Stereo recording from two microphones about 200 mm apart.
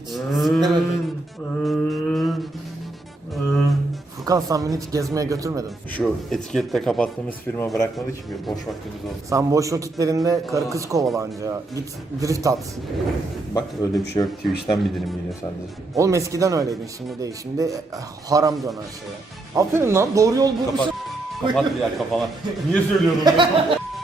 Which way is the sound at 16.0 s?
15° right (ahead or behind).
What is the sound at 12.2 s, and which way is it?
A man's voice, 15° right (ahead or behind).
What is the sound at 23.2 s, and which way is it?
Speech, 25° right (ahead or behind).